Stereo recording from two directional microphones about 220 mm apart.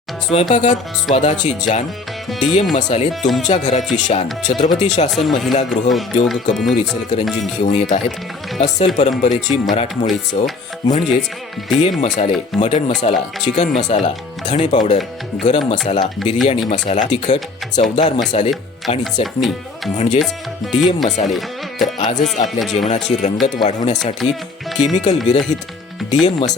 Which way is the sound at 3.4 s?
30° left (ahead or behind).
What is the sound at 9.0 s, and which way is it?
Speech, 30° left (ahead or behind).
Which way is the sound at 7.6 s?
30° left (ahead or behind).